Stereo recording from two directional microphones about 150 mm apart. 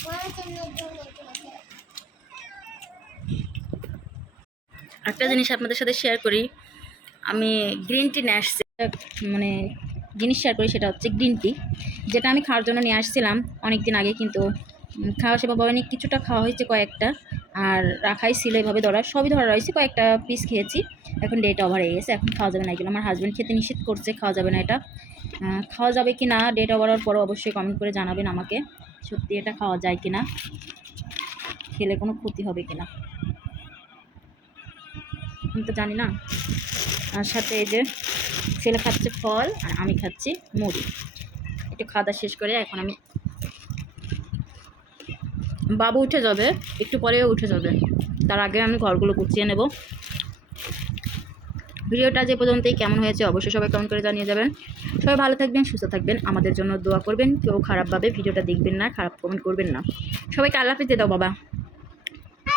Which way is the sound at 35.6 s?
20° right (ahead or behind).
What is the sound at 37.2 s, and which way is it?
Speech, 10° right (ahead or behind).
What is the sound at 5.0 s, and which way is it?
Speech, 5° left (ahead or behind).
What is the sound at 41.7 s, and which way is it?
Speech, 15° right (ahead or behind).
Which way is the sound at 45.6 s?
20° right (ahead or behind).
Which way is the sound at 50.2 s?
5° right (ahead or behind).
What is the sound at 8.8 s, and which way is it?
Speech, 15° right (ahead or behind).